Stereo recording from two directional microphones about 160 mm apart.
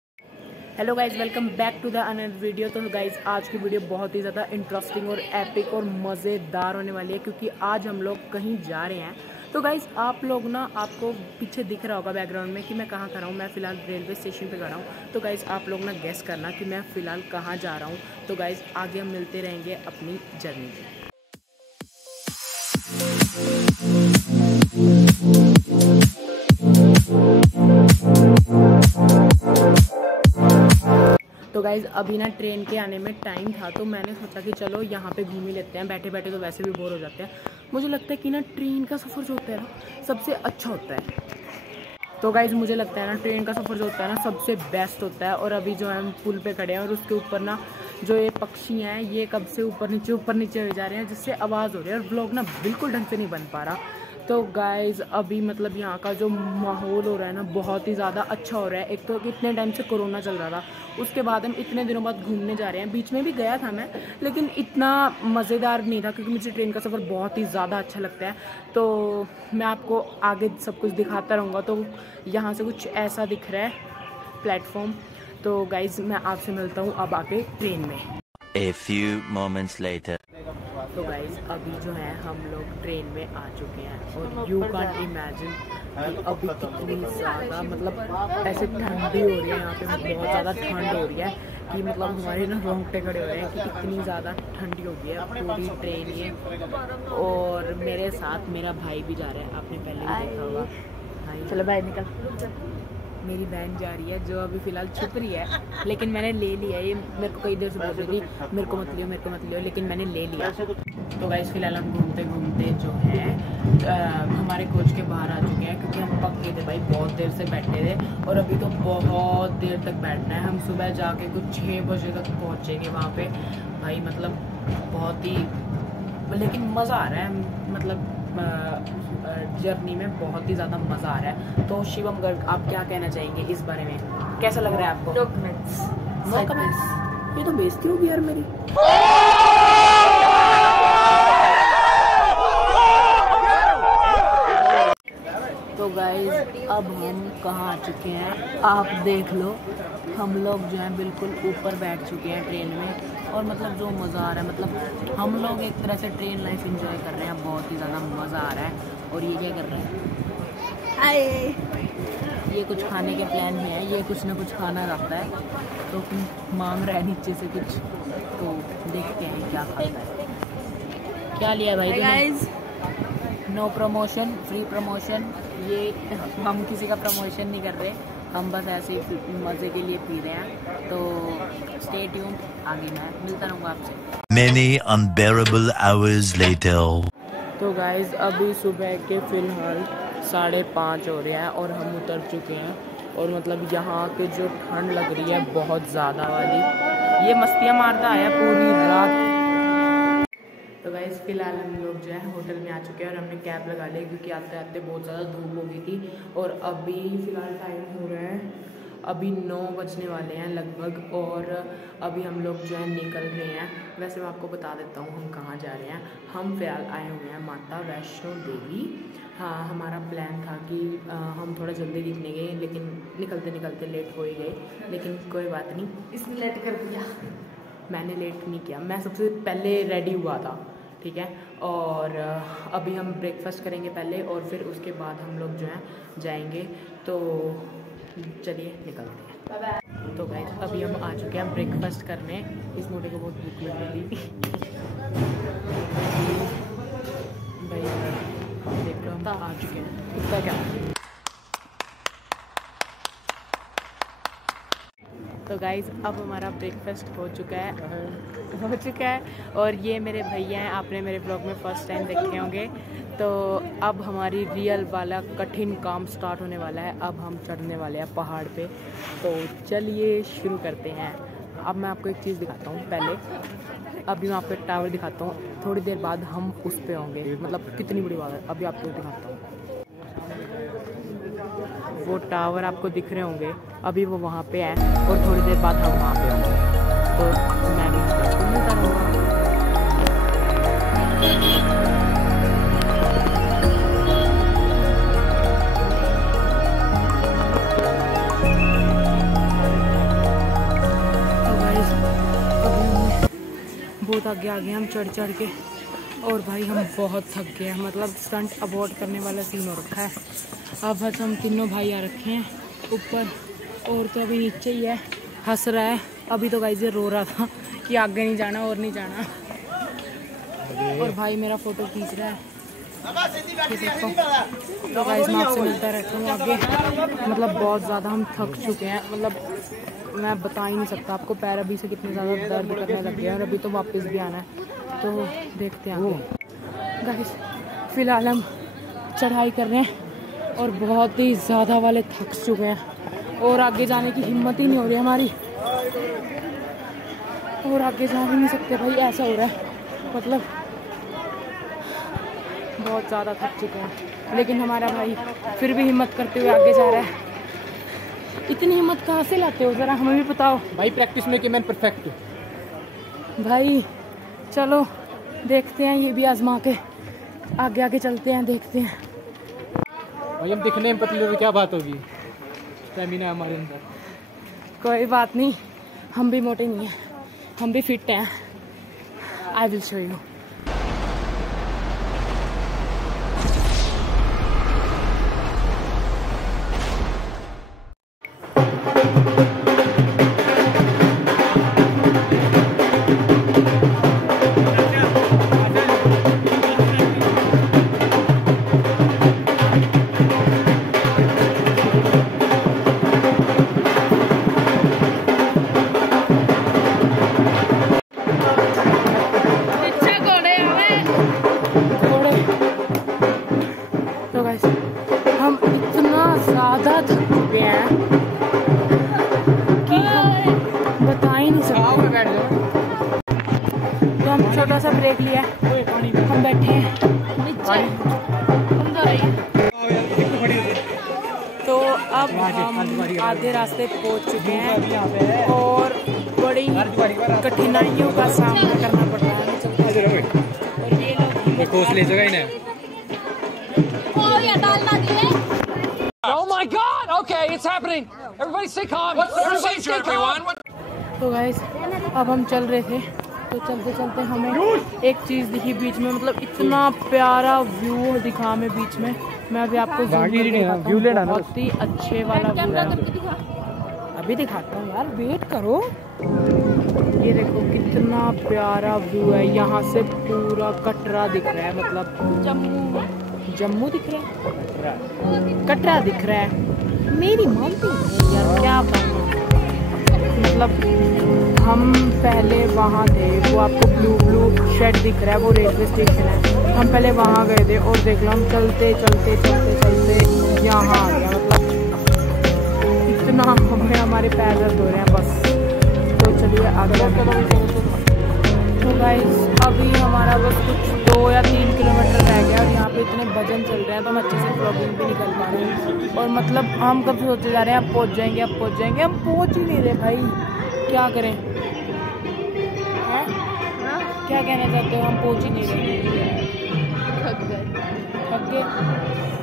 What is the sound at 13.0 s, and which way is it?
Speech, centre (ahead or behind).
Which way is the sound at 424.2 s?
20° right (ahead or behind).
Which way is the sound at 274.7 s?
10° right (ahead or behind).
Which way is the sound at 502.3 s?
20° right (ahead or behind).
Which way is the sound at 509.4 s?
20° right (ahead or behind).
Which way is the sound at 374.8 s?
20° right (ahead or behind).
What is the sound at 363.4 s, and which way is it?
Speech, 25° right (ahead or behind).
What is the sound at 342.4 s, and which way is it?
Speech, 20° right (ahead or behind).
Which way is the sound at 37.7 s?
15° right (ahead or behind).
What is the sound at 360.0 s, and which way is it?
Speech, 20° left (ahead or behind).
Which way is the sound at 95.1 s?
15° right (ahead or behind).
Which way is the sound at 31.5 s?
20° right (ahead or behind).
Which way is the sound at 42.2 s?
15° right (ahead or behind).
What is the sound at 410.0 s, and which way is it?
Music, 65° right (ahead or behind).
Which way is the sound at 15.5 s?
10° right (ahead or behind).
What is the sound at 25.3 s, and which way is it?
Music, centre (ahead or behind).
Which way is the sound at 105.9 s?
Centre (ahead or behind).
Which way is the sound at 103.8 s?
20° left (ahead or behind).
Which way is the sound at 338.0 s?
20° right (ahead or behind).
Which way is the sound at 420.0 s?
45° right (ahead or behind).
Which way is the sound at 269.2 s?
Centre (ahead or behind).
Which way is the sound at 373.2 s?
35° right (ahead or behind).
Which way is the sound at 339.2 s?
35° right (ahead or behind).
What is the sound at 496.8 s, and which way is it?
Music, centre (ahead or behind).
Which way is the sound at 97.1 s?
15° right (ahead or behind).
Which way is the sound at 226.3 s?
20° right (ahead or behind).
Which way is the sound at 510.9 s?
35° right (ahead or behind).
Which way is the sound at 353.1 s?
10° right (ahead or behind).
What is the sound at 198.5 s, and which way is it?
Speech, 20° right (ahead or behind).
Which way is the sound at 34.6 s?
15° right (ahead or behind).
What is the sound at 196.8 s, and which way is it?
Speech, centre (ahead or behind).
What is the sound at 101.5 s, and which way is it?
Speech, 20° left (ahead or behind).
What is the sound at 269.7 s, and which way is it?
Speech, 15° right (ahead or behind).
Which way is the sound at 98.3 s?
35° right (ahead or behind).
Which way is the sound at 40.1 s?
20° right (ahead or behind).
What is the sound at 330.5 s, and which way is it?
Speech, 15° right (ahead or behind).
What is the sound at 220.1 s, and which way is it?
Speech, 15° right (ahead or behind).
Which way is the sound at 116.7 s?
Centre (ahead or behind).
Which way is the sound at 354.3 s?
20° left (ahead or behind).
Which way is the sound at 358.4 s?
30° right (ahead or behind).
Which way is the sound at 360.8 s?
30° right (ahead or behind).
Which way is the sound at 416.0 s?
25° right (ahead or behind).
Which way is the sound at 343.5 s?
30° right (ahead or behind).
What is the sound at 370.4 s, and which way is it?
Speech, 30° right (ahead or behind).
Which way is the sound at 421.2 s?
25° right (ahead or behind).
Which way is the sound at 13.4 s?
15° right (ahead or behind).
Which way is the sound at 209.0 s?
10° right (ahead or behind).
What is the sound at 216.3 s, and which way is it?
Speech, 5° right (ahead or behind).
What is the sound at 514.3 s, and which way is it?
Music, 45° right (ahead or behind).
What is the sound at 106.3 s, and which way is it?
Speech, 15° right (ahead or behind).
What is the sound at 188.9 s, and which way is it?
A man's voice, 25° right (ahead or behind).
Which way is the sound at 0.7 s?
15° right (ahead or behind).